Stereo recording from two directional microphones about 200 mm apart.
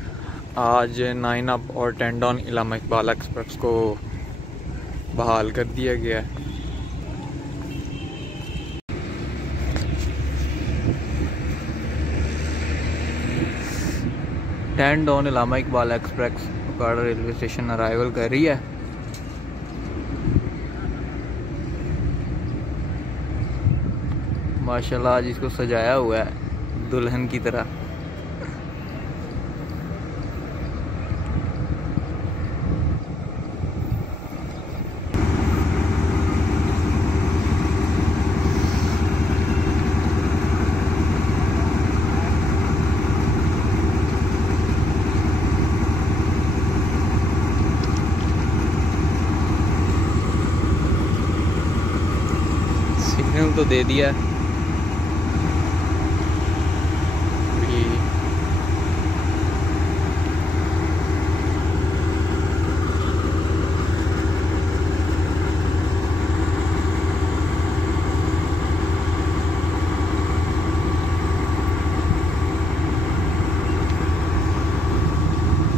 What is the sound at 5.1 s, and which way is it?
Speech, 5° left (ahead or behind).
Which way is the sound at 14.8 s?
Centre (ahead or behind).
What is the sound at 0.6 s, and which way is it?
Speech, 5° left (ahead or behind).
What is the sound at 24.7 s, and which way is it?
Speech, centre (ahead or behind).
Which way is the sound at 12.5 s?
55° left (ahead or behind).